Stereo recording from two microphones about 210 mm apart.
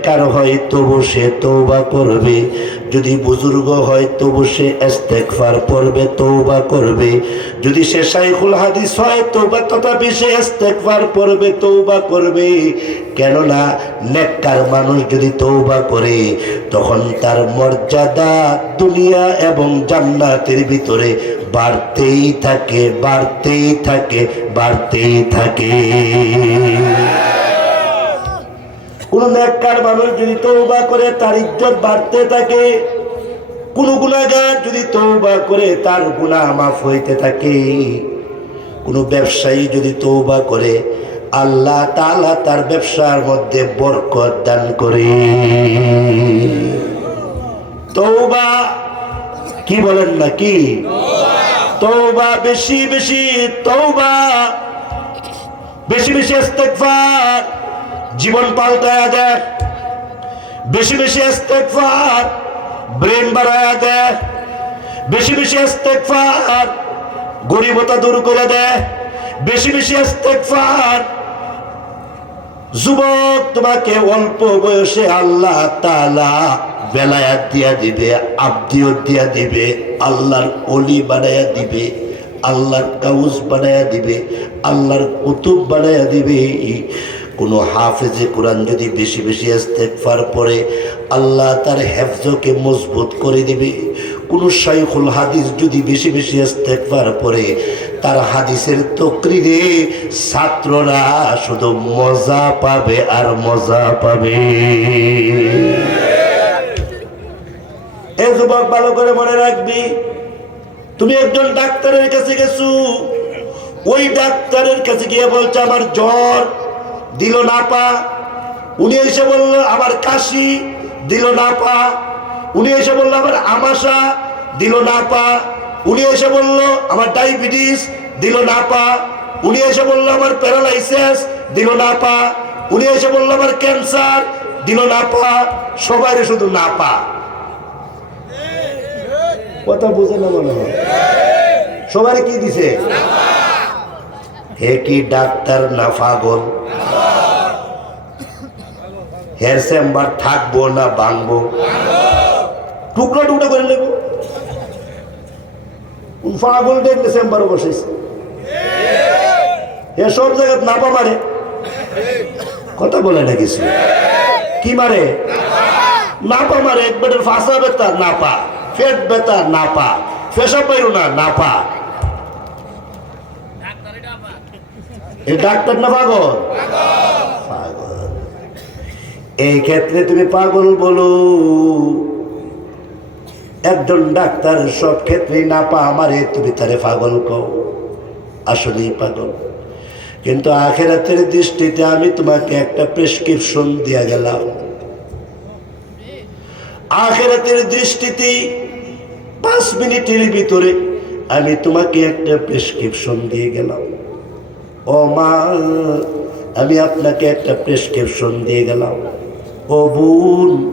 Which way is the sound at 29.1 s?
25° left (ahead or behind).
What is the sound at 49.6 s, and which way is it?
A man's voice, 25° left (ahead or behind).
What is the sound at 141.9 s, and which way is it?
A man's voice, 20° left (ahead or behind).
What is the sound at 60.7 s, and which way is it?
A man's voice, 25° left (ahead or behind).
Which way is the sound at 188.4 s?
25° left (ahead or behind).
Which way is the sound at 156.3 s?
20° left (ahead or behind).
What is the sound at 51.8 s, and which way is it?
A man's voice, 25° left (ahead or behind).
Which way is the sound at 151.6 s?
50° right (ahead or behind).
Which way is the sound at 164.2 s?
10° left (ahead or behind).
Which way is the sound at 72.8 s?
25° left (ahead or behind).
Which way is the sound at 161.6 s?
55° right (ahead or behind).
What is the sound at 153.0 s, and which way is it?
A man's voice, 20° left (ahead or behind).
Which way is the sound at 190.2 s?
25° left (ahead or behind).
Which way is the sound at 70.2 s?
25° left (ahead or behind).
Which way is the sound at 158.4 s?
55° right (ahead or behind).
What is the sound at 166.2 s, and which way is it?
A man's voice, 25° left (ahead or behind).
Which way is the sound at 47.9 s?
25° left (ahead or behind).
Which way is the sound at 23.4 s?
25° left (ahead or behind).